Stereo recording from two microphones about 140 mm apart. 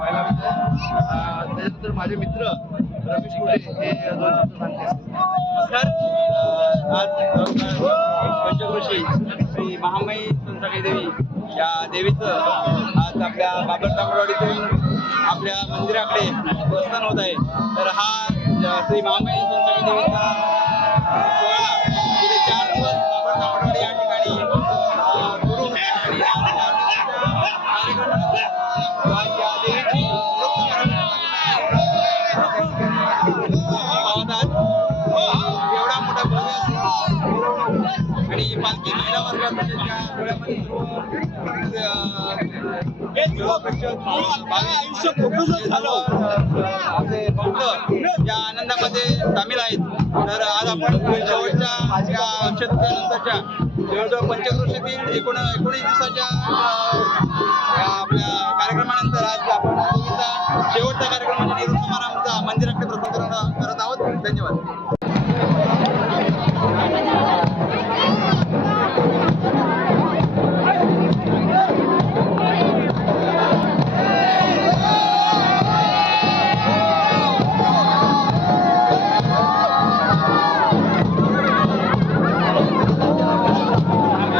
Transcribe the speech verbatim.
पाहायला मिळतं. त्याच्यानंतर माझे मित्र रमेश कुटे हे दोन शब्द सांगते. नमस्कार. आज पंचक्रोशी श्री महामाई संसारी देवी या देवीचं आज आपल्या बाबर तांबडवाडीतून आपल्या मंदिराकडे प्रस्थान होत आहे. तर हा श्री महामाई संसारी देवीचा सोहळा गेले चार दिवस बाबर तांबडवाडी या ठिकाणी सुरू होते. एवढा मोठा भव्य आणि पालखी महिला वर्गामध्ये आपले भक्त या आनंदामध्ये सामील आहेत. तर आज आपण शेवटच्या अक्षयतृतीयानंतरच्या जवळजवळ पंचक्रोशीतील एकूण एकोणीस दिवसाच्या आपल्या कार्यक्रमानंतर आज आपण शेवटचा कार्यक्रम म्हणजे निरोप समारंभाचा मंदिराकडे प्रस्थान करत आहोत. धन्यवाद.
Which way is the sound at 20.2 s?
85° right.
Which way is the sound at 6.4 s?
10° left (ahead or behind).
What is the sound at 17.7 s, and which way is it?
Music, 10° left (ahead or behind).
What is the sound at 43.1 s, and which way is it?
Speech, 50° right (ahead or behind).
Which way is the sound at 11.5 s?
10° left (ahead or behind).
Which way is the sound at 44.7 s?
50° right (ahead or behind).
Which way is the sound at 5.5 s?
10° left (ahead or behind).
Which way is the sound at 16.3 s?
40° left (ahead or behind).